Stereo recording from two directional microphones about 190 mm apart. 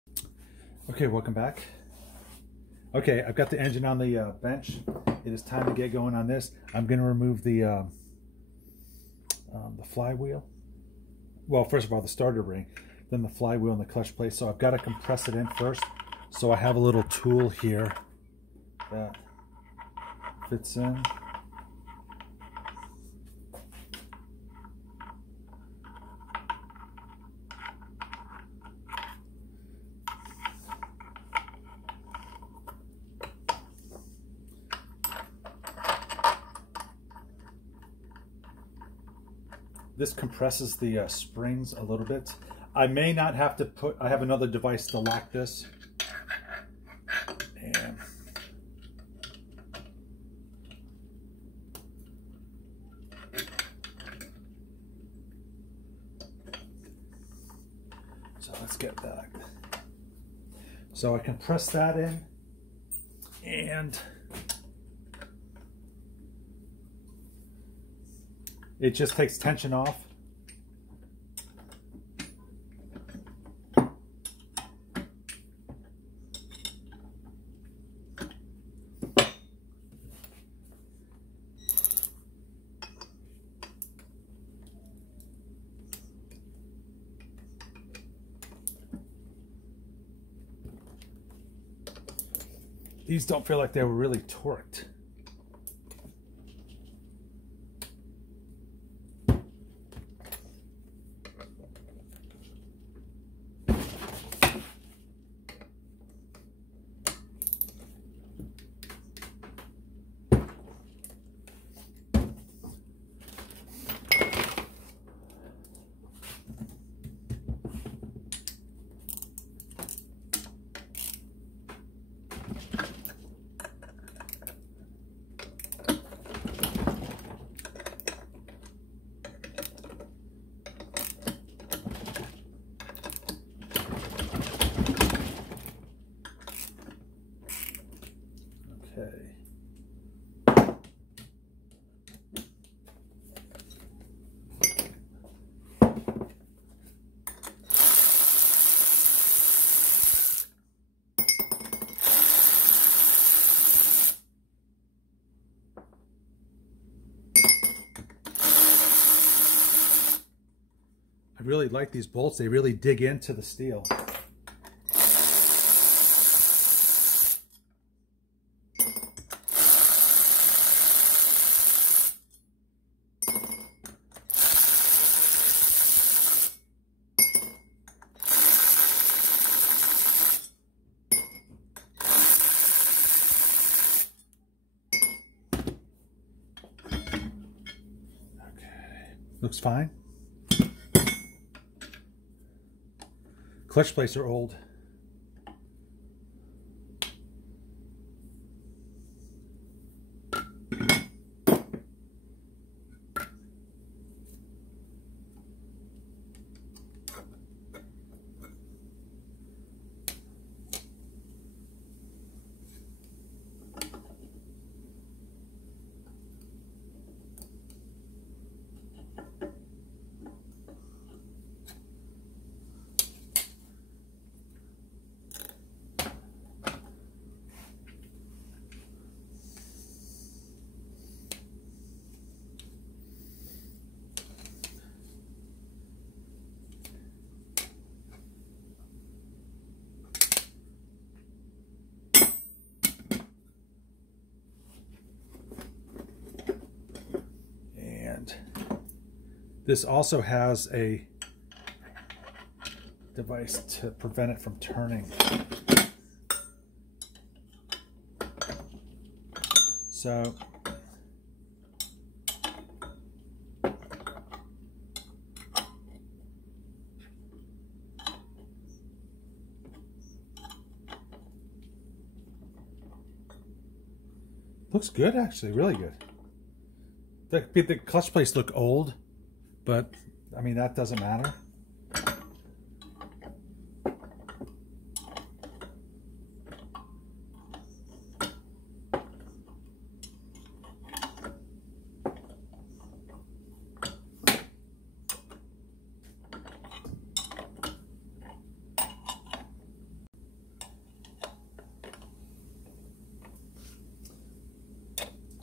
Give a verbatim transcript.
Okay, welcome back. Okay, I've got the engine on the uh, bench. It is time to get going on this. I'm going to remove the uh, um, the flywheel. Well, first of all, the starter ring, then the flywheel and the clutch plate. So I've got to compress it in first. So I have a little tool here that fits in. This compresses the uh, springs a little bit. I may not have to put, I have another device to lock this. And so let's get that. So I can press that in and it just takes tension off. These don't feel like they were really torqued. I really like these bolts. They really dig into the steel. Looks fine. Clutch plates are old. This also has a device to prevent it from turning. So looks good, actually, really good. The, the clutch plates look old, but I mean, that doesn't matter.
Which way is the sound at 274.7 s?
50° left (ahead or behind).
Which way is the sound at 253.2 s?
55° left (ahead or behind).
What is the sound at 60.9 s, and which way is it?
Speech, 60° left (ahead or behind).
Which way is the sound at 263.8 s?
10° left (ahead or behind).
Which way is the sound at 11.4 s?
55° left (ahead or behind).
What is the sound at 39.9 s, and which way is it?
Speech, 50° left (ahead or behind).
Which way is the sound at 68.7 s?
45° left (ahead or behind).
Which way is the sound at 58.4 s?
45° left (ahead or behind).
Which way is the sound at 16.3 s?
55° left (ahead or behind).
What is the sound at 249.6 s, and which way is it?
Speech, 60° left (ahead or behind).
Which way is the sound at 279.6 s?
60° left (ahead or behind).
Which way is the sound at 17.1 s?
40° left (ahead or behind).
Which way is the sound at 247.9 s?
50° left (ahead or behind).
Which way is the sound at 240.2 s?
20° left (ahead or behind).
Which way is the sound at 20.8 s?
10° left (ahead or behind).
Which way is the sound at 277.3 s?
50° left (ahead or behind).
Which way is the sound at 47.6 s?
50° left (ahead or behind).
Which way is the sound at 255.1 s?
10° right (ahead or behind).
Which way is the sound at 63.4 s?
60° left (ahead or behind).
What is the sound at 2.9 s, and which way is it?
Speech, 60° left (ahead or behind).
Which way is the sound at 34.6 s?
10° left (ahead or behind).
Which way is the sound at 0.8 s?
60° left (ahead or behind).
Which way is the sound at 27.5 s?
10° left (ahead or behind).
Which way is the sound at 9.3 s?
55° left (ahead or behind).